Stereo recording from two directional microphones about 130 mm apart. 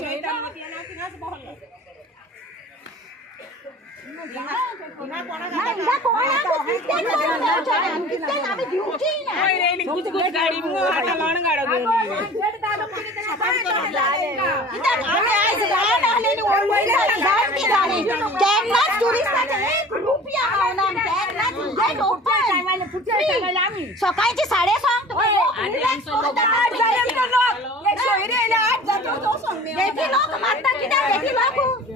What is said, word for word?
सकाळची साडे सांग लोक मारतात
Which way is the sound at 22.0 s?
Centre (ahead or behind).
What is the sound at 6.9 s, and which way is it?
Speech, 10° right (ahead or behind).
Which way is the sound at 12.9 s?
25° right (ahead or behind).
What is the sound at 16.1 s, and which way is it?
Chatter, 15° right (ahead or behind).